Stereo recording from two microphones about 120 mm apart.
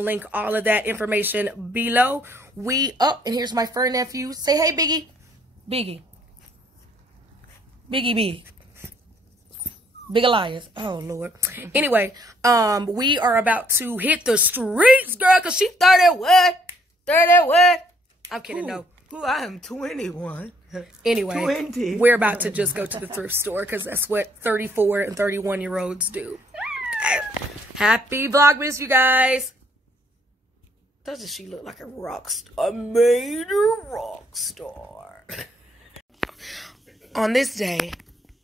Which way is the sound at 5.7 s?
55° right (ahead or behind).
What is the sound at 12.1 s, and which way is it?
Speech, 30° right (ahead or behind).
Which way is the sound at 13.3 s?
15° right (ahead or behind).